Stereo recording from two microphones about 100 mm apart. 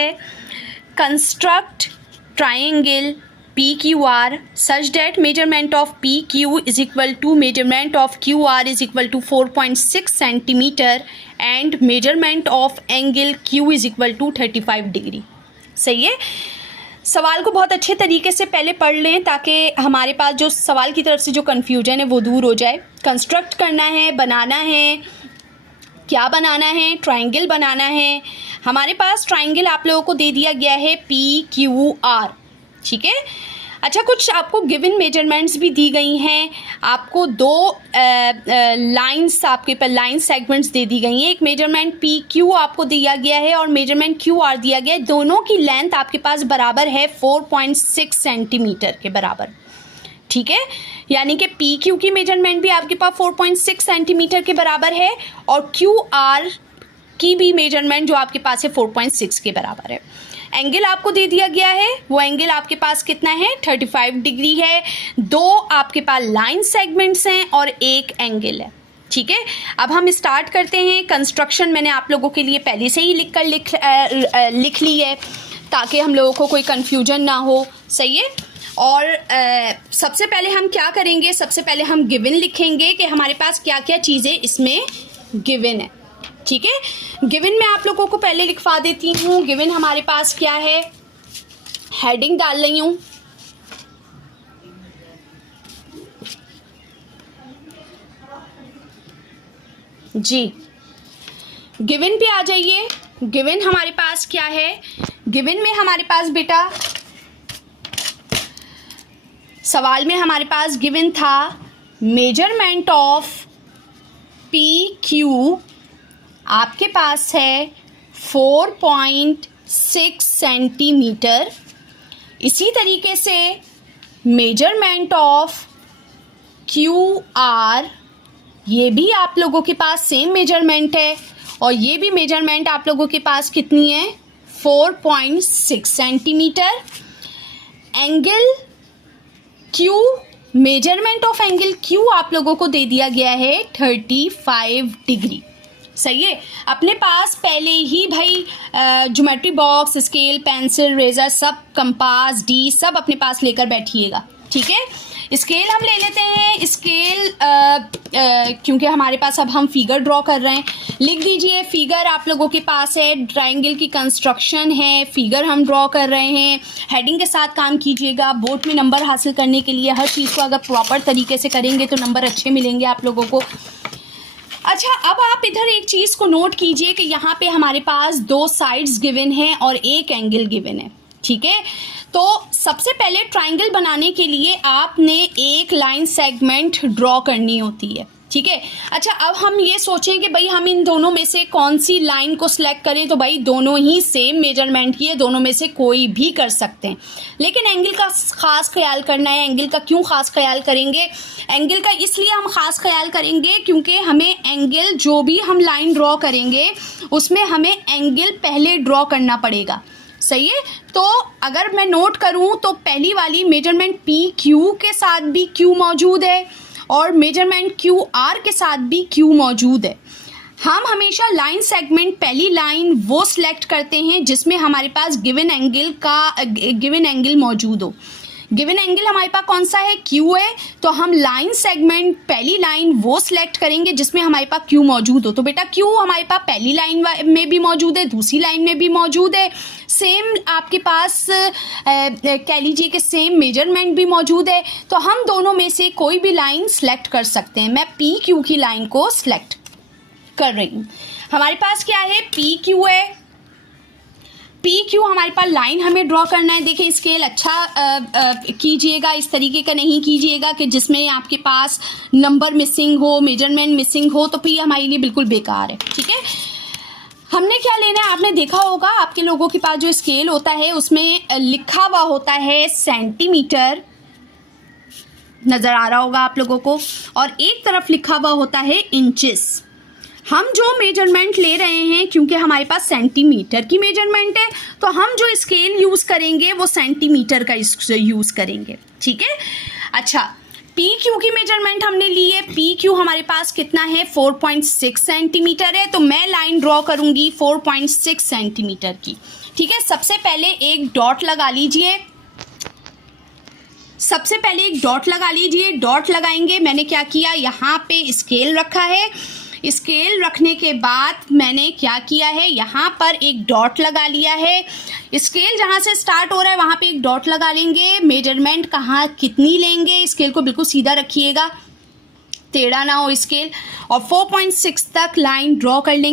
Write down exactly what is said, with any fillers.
construct triangle P Q R such that measurement of P Q is equal to measurement of Q R is equal to four point six centimeter and measurement of angle Q is equal to thirty-five degree। सही है। सवाल को बहुत अच्छे तरीके से पहले पढ़ लें ताकि हमारे पास जो सवाल की तरफ से जो कन्फ्यूजन है वो दूर हो जाए। कंस्ट्रक्ट करना है, बनाना है, क्या बनाना है? ट्रायंगल बनाना है। हमारे पास ट्रायंगल आप लोगों को दे दिया गया है पी क्यू आर, ठीक है। अच्छा, कुछ आपको गिवन मेजरमेंट्स भी दी गई हैं। आपको दो लाइंस आपके पर लाइन सेगमेंट्स दे दी गई हैं। एक मेजरमेंट पी क्यू आपको दिया गया है और मेजरमेंट क्यू आर दिया गया है। दोनों की लेंथ आपके पास बराबर है फोर पॉइंट सिक्स सेंटीमीटर के बराबर, ठीक है। यानी कि पी क्यू की मेजरमेंट भी आपके पास फोर पॉइंट सिक्स सेंटीमीटर के बराबर है और क्यू आर की भी मेजरमेंट जो आपके पास है फोर पॉइंट सिक्स के बराबर है। एंगल आपको दे दिया गया है, वो एंगल आपके पास कितना है? पैंतीस डिग्री है। दो आपके पास लाइन सेगमेंट्स हैं और एक एंगल है, ठीक है। अब हम स्टार्ट करते हैं। कंस्ट्रक्शन मैंने आप लोगों के लिए पहले से ही लिख कर लिख आ, लिख ली है ताकि हम लोगों को कोई कन्फ्यूजन ना हो, सही है। और आ, सबसे पहले हम क्या करेंगे? सबसे पहले हम गिवन लिखेंगे कि हमारे पास क्या क्या चीज़ें इसमें गिवन है, ठीक है। गिवन में आप लोगों को पहले लिखवा देती हूँ। गिवन हमारे पास क्या है? हेडिंग डाल रही हूँ, जी। गिवन पे आ जाइए। गिवन हमारे पास क्या है? गिवन में हमारे पास बेटा सवाल में हमारे पास गिवन था मेजरमेंट ऑफ पी क्यू आपके पास है फोर पॉइंट सिक्स सेंटीमीटर। इसी तरीके से मेजरमेंट ऑफ क्यू आर ये भी आप लोगों के पास सेम मेजरमेंट है और ये भी मेजरमेंट आप लोगों के पास कितनी है? Four point six centimetre. Angle Q, measurement of angle Q आप लोगों को दे दिया गया है थर्टी फाइव डिग्री, सही है। अपने पास पहले ही भाई geometry box, scale, pencil, razor, सब, कंपास, डी सब अपने पास लेकर बैठिएगा, ठीक है। स्केल हम ले लेते हैं। स्केल क्योंकि हमारे पास अब हम फिगर ड्रॉ कर रहे हैं, लिख दीजिए। फिगर आप लोगों के पास है, ट्रायंगल की कंस्ट्रक्शन है, फिगर हम ड्रॉ कर रहे हैं। हेडिंग के साथ काम कीजिएगा। बोर्ड में नंबर हासिल करने के लिए हर चीज़ को अगर प्रॉपर तरीके से करेंगे तो नंबर अच्छे मिलेंगे आप लोगों को। अच्छा, अब आप इधर एक चीज़ को नोट कीजिए कि यहाँ पे हमारे पास दो साइड्स गिवन हैं और एक एंगल गिवन है, ठीक है। तो सबसे पहले ट्राइंगल बनाने के लिए आपने एक लाइन सेगमेंट ड्रॉ करनी होती है, ठीक है। अच्छा, अब हम ये सोचें कि भाई हम इन दोनों में से कौन सी लाइन को सिलेक्ट करें, तो भाई दोनों ही सेम मेजरमेंट की है, दोनों में से कोई भी कर सकते हैं, लेकिन एंगल का खास ख्याल करना है। एंगल का क्यों खास ख्याल करेंगे? एंगल का इसलिए हम खास ख्याल करेंगे क्योंकि हमें एंगल, जो भी हम लाइन ड्रॉ करेंगे उसमें हमें एंगल पहले ड्रॉ करना पड़ेगा, सही है। तो अगर मैं नोट करूं तो पहली वाली मेजरमेंट पी क्यू के साथ भी क्यू मौजूद है और मेजरमेंट क्यू आर के साथ भी क्यू मौजूद है। हम हमेशा लाइन सेगमेंट, पहली लाइन वो सिलेक्ट करते हैं जिसमें हमारे पास गिवन एंगल का गिवन एंगल मौजूद हो। गिवन एंगल हमारे पास कौन सा है? क्यू है। तो हम लाइन सेगमेंट, पहली लाइन वो सिलेक्ट करेंगे जिसमें हमारे पास क्यू मौजूद हो। तो बेटा क्यू हमारे पास पहली लाइन में भी मौजूद है, दूसरी लाइन में भी मौजूद है, सेम आपके पास कह लीजिए कि सेम मेजरमेंट भी मौजूद है। तो हम दोनों में से कोई भी लाइन सिलेक्ट कर सकते हैं। मैं पी क्यू की लाइन को सिलेक्ट कर रही हूँ। हमारे पास क्या है? पी क्यू है। पी क्यू हमारे पास लाइन हमें ड्रॉ करना है। देखिए स्केल अच्छा कीजिएगा, इस तरीके का नहीं कीजिएगा कि जिसमें आपके पास नंबर मिसिंग हो, मेजरमेंट मिसिंग हो, तो पी हमारे लिए बिल्कुल बेकार है, ठीक है। हमने क्या लेना है? आपने देखा होगा आपके लोगों के पास जो स्केल होता है उसमें लिखा हुआ होता है सेंटीमीटर, नज़र आ रहा होगा आप लोगों को, और एक तरफ लिखा हुआ होता है इंचेस। हम जो मेजरमेंट ले रहे हैं, क्योंकि हमारे पास सेंटीमीटर की मेजरमेंट है, तो हम जो स्केल यूज़ करेंगे वो सेंटीमीटर का यूज़ करेंगे, ठीक है। अच्छा, पी क्यू की मेजरमेंट हमने ली है। पी क्यू हमारे पास कितना है? फोर पॉइंट सिक्स सेंटीमीटर है। तो मैं लाइन ड्रॉ करूंगी फोर पॉइंट सिक्स सेंटीमीटर की, ठीक है। सबसे पहले एक डॉट लगा लीजिए, सबसे पहले एक डॉट लगा लीजिए। डॉट लगाएंगे, मैंने क्या किया? यहाँ पे स्केल रखा है। स्केल रखने के बाद मैंने क्या किया है? यहाँ पर एक डॉट लगा लिया है। स्केल जहाँ से स्टार्ट हो रहा है वहाँ पे एक डॉट लगा लेंगे। मेजरमेंट कहाँ कितनी लेंगे? स्केल को बिल्कुल सीधा रखिएगा, टेढ़ा ना हो स्केल, और फोर पॉइंट सिक्स तक लाइन ड्रॉ कर लेंगे।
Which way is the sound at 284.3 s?
25° left (ahead or behind).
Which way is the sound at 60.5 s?
85° right.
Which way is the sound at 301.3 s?
30° right (ahead or behind).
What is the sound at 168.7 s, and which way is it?
A woman's voice, 65° right (ahead or behind).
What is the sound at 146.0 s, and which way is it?
A woman's voice, 90° right.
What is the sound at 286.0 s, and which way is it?
A woman's voice, 50° right (ahead or behind).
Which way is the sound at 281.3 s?
20° left (ahead or behind).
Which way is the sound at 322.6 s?
25° right (ahead or behind).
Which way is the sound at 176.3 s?
90° right.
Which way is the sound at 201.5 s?
65° right (ahead or behind).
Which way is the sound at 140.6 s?
40° right (ahead or behind).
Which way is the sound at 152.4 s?
60° right (ahead or behind).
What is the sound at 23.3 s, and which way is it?
A woman's voice, 85° right.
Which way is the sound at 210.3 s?
40° right (ahead or behind).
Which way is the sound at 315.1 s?
45° right (ahead or behind).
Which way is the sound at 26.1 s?
90° right.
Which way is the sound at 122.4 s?
55° right (ahead or behind).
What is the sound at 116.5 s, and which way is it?
A woman's voice, 35° right (ahead or behind).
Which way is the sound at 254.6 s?
70° right (ahead or behind).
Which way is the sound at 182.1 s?
60° right (ahead or behind).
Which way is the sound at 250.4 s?
90° right.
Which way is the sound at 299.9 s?
50° right (ahead or behind).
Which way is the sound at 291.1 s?
35° right (ahead or behind).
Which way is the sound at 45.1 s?
55° right (ahead or behind).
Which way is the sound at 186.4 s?
50° right (ahead or behind).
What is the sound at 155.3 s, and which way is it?
A woman's voice, 90° right.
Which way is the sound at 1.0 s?
65° right (ahead or behind).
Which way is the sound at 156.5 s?
80° right.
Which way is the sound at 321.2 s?
25° right (ahead or behind).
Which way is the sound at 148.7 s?
90° right.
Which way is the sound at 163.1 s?
65° right (ahead or behind).